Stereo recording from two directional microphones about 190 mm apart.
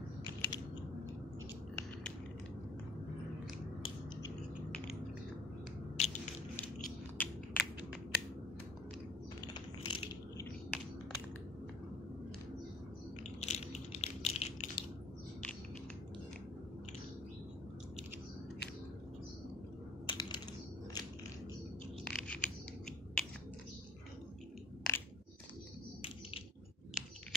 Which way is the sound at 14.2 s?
35° left (ahead or behind).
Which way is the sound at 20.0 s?
20° left (ahead or behind).